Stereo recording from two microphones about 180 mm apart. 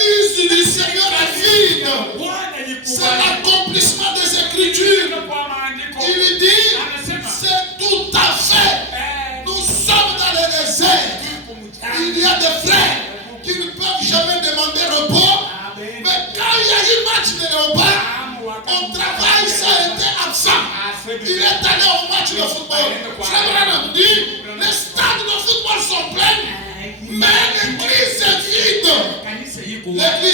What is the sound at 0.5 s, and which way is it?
Music, 40° right (ahead or behind).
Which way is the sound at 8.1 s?
40° right (ahead or behind).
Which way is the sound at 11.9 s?
40° right (ahead or behind).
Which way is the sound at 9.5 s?
40° right (ahead or behind).